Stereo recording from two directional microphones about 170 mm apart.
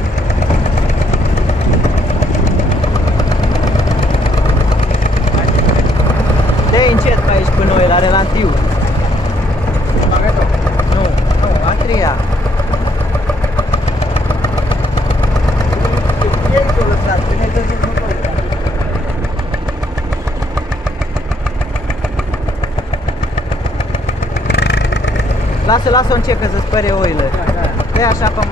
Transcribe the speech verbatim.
Dă încet pe aici pe noi, la relantiu. Nu, nu, a treia. Lasă, lasă-o încet, că să spere oile. Dă așa pe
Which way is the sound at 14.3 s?
30° left (ahead or behind).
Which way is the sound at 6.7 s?
25° left (ahead or behind).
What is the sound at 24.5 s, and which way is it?
Vehicle, 85° left.